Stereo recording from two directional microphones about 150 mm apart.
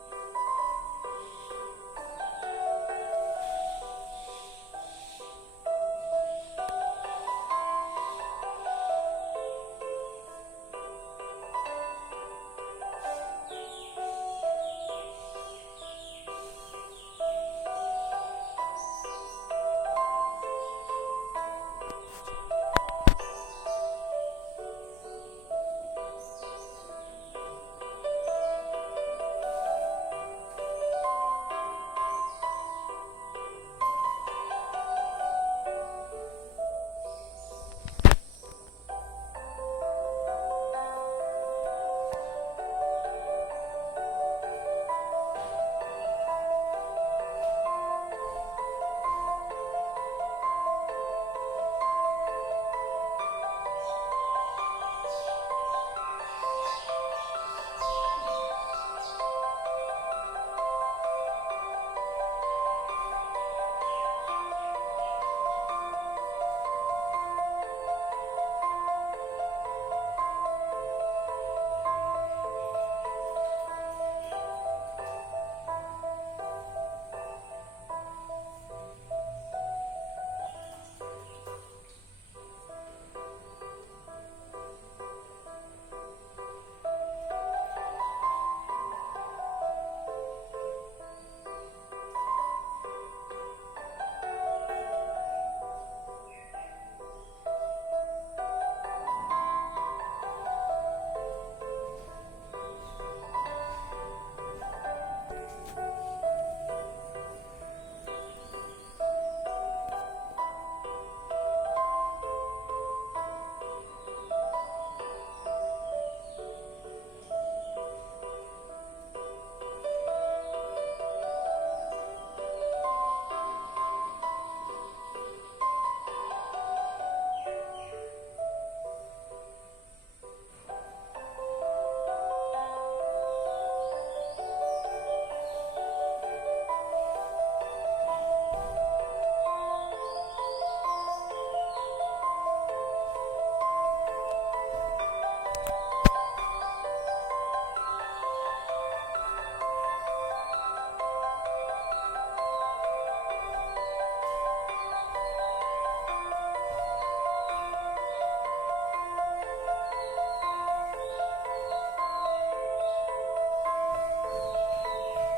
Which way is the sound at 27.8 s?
30° right (ahead or behind).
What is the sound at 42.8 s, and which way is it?
Music, 25° right (ahead or behind).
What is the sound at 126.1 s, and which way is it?
Music, 35° right (ahead or behind).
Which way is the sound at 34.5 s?
35° right (ahead or behind).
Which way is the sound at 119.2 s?
40° right (ahead or behind).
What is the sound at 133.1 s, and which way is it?
Music, 40° right (ahead or behind).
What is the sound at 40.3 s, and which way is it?
Music, 25° right (ahead or behind).